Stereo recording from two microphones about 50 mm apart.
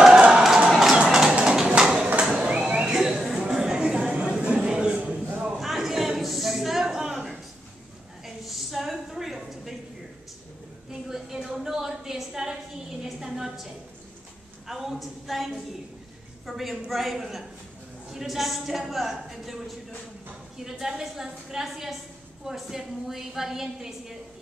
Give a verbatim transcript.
Tengo el honor de estar aquí en esta noche. I want to thank you for being brave enough quiero to dar, step up and do what you're doing. Quiero darles las gracias por ser muy valientes y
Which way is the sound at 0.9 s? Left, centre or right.
Centre.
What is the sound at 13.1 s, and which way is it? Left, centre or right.
A woman's voice, centre.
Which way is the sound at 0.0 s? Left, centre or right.
Centre.